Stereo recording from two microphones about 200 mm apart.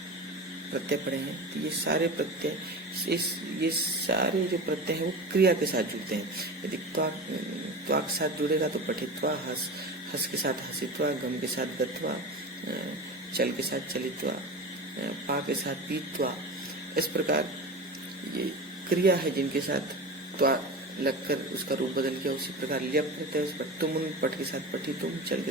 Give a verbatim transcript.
प्रत्यय पढ़े हैं, तो ये सारे प्रत्यय इस ये सारे जो प्रत्यय है वो क्रिया के साथ जुड़ते हैं। यदि त्वाक त्वाक के साथ जुड़ेगा तो पठित्वा, हस हस के साथ हसित्वा, गम के साथ गत्वा, चल के साथ चलित्वा, पा के साथ पीत्वा। इस प्रकार ये क्रिया है जिनके साथ त्वा लगकर उसका रूप बदल गया। उसी प्रकार ल्यप प्रत्यय तुम पठ के साथ पठितुम, चल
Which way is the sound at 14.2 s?
55° right (ahead or behind).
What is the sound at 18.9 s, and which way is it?
A man's voice, 50° right (ahead or behind).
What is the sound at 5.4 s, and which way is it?
A man's voice, 50° right (ahead or behind).